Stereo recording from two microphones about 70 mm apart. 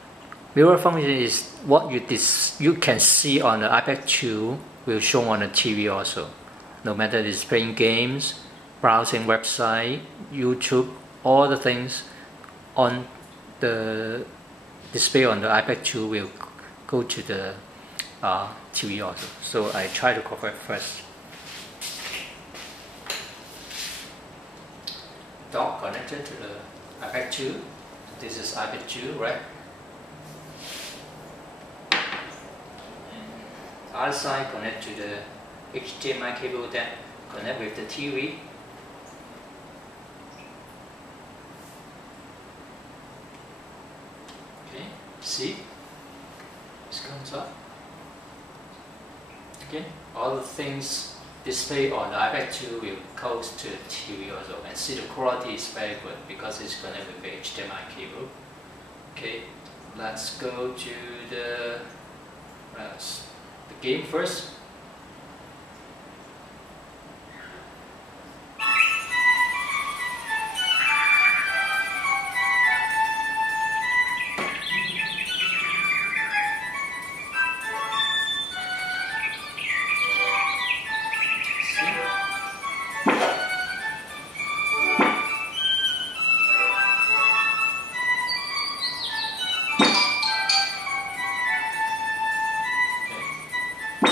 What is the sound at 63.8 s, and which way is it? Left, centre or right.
Speech, centre.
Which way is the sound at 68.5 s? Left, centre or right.
Centre.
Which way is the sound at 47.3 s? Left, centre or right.
Centre.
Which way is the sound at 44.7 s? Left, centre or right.
Centre.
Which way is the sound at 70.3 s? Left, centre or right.
Centre.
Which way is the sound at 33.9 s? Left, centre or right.
Centre.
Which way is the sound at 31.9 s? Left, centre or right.
Centre.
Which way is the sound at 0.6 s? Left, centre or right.
Right.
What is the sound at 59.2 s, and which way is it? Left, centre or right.
Speech, centre.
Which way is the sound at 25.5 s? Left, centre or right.
Centre.